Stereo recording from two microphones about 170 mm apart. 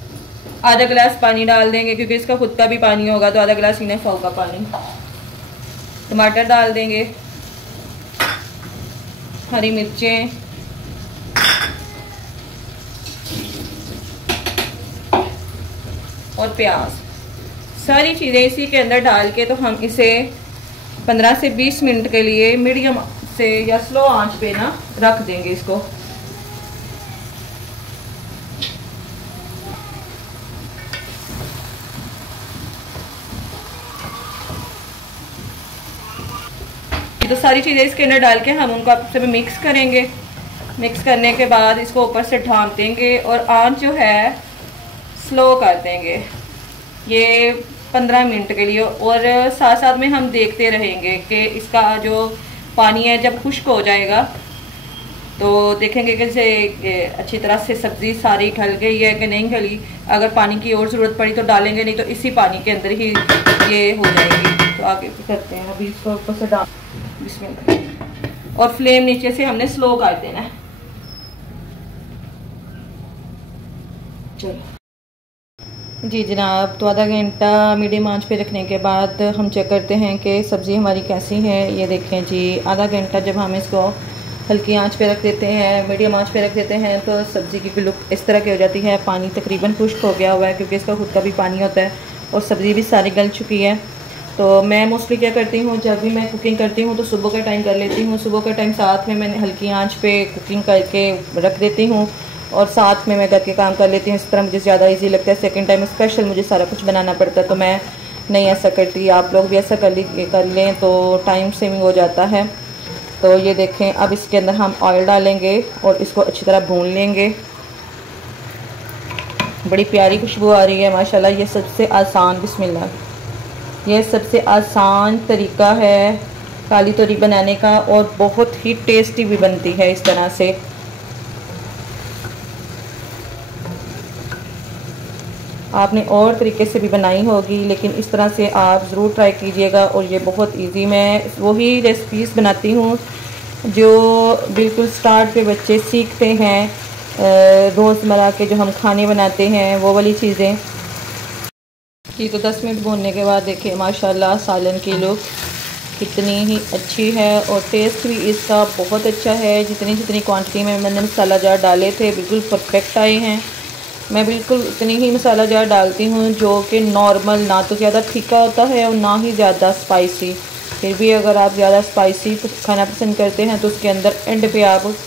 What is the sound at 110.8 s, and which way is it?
Speech, 45° right (ahead or behind).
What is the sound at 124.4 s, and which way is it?
A woman's voice, 30° right (ahead or behind).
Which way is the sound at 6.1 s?
65° left (ahead or behind).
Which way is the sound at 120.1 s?
10° right (ahead or behind).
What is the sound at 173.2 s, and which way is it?
Speech, 5° right (ahead or behind).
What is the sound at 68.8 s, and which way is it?
Speech, 70° left (ahead or behind).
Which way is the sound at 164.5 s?
10° right (ahead or behind).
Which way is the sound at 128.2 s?
15° right (ahead or behind).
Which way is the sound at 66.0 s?
20° left (ahead or behind).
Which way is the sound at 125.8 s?
10° right (ahead or behind).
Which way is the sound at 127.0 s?
75° right (ahead or behind).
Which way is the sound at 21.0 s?
55° left (ahead or behind).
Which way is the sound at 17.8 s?
90° left.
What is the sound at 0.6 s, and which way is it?
A woman's voice, 55° left (ahead or behind).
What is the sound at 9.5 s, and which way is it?
A woman's voice, 55° left (ahead or behind).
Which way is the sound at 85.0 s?
80° right.